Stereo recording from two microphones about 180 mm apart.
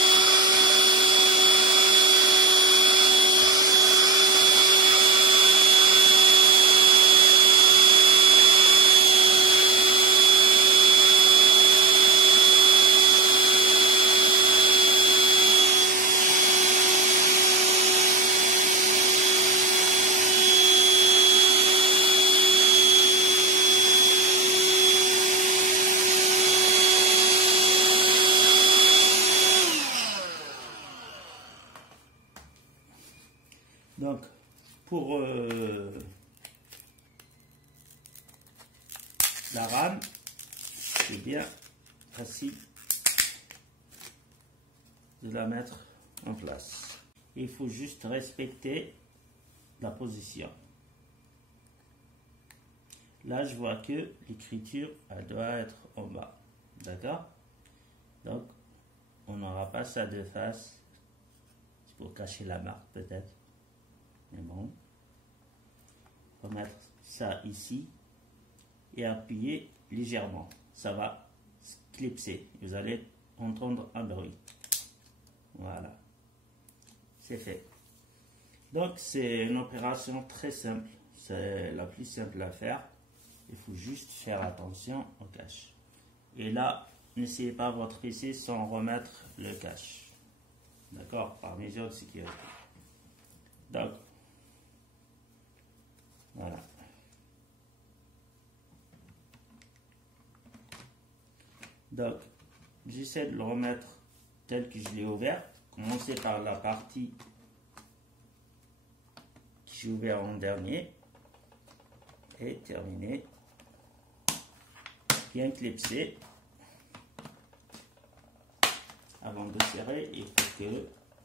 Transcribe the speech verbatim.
Donc, pour euh, la rame, c'est bien facile de la mettre en place. Il faut juste respecter la position. Là, je vois que l'écriture, elle doit être en bas. D'accord? Donc, on n'aura pas ça de face. C'est pour cacher la marque, peut-être. Mais bon. On va mettre ça ici et appuyer légèrement. Ça va clipser. Vous allez entendre un bruit. Voilà. C'est fait. Donc, c'est une opération très simple. C'est la plus simple à faire. Il faut juste faire attention au cache. Et là, n'essayez pas votre P C sans remettre le cache. D'accord? Par mesure de sécurité. Donc, voilà. Donc, j'essaie de le remettre tel que je l'ai ouvert. Commencer par la partie que j'ai ouvert en dernier. Et terminer. Bien clipser. Avant de serrer, il faut que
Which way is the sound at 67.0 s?
45° right (ahead or behind).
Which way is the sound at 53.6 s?
45° right (ahead or behind).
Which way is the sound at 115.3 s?
55° right (ahead or behind).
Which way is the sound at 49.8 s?
45° right (ahead or behind).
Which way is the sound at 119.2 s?
50° right (ahead or behind).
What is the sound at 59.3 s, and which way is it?
Speech, 50° right (ahead or behind).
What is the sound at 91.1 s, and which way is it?
Speech, 55° right (ahead or behind).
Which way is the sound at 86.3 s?
45° right (ahead or behind).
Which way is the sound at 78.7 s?
45° right (ahead or behind).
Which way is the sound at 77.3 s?
55° right (ahead or behind).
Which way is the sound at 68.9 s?
45° right (ahead or behind).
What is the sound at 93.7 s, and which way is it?
Speech, 50° right (ahead or behind).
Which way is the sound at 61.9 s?
50° right (ahead or behind).